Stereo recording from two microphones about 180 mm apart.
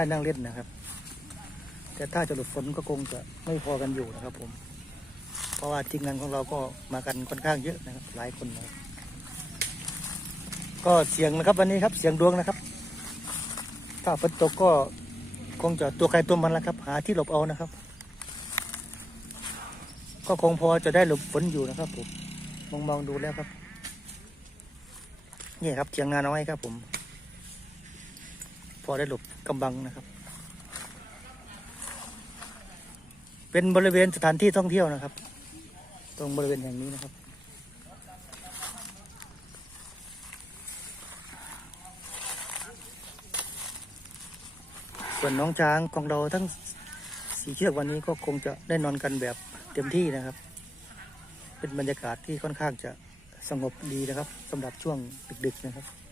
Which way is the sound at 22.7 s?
20° left (ahead or behind).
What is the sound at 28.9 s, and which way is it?
Speech, 5° left (ahead or behind).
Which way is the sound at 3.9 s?
5° left (ahead or behind).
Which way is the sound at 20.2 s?
5° left (ahead or behind).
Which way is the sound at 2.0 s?
15° left (ahead or behind).